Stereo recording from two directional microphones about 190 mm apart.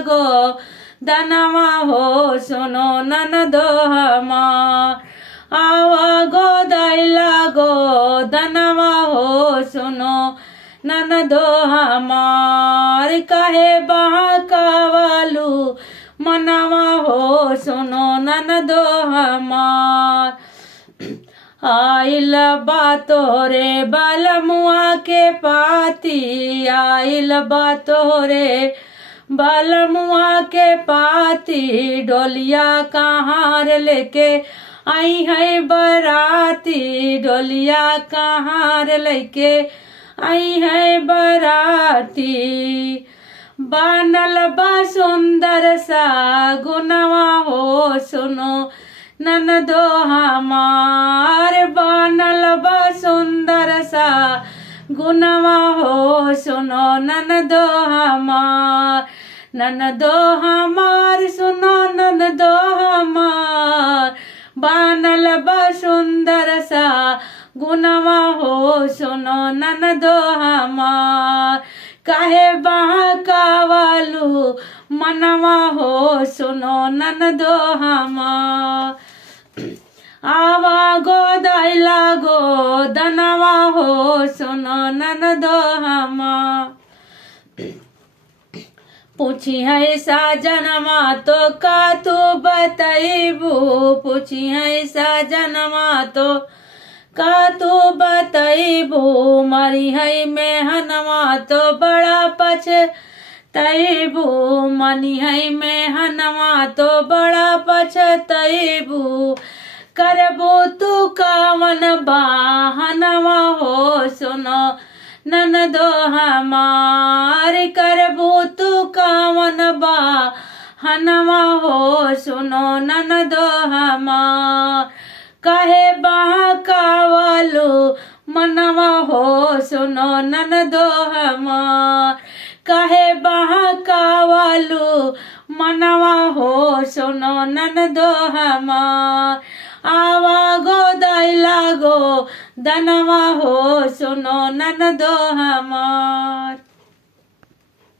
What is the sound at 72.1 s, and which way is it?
Music, 20° left (ahead or behind).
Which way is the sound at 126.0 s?
25° left (ahead or behind).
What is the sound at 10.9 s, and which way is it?
Music, 20° left (ahead or behind).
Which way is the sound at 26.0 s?
20° left (ahead or behind).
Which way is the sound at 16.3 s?
20° left (ahead or behind).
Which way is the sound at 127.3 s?
20° left (ahead or behind).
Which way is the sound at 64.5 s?
20° left (ahead or behind).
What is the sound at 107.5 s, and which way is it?
Music, 20° left (ahead or behind).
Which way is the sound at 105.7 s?
20° left (ahead or behind).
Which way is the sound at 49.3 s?
20° left (ahead or behind).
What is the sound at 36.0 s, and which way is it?
Mantra, 20° left (ahead or behind).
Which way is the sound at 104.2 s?
20° left (ahead or behind).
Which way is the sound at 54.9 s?
20° left (ahead or behind).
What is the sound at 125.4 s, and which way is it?
Female singing, 20° left (ahead or behind).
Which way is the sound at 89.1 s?
20° left (ahead or behind).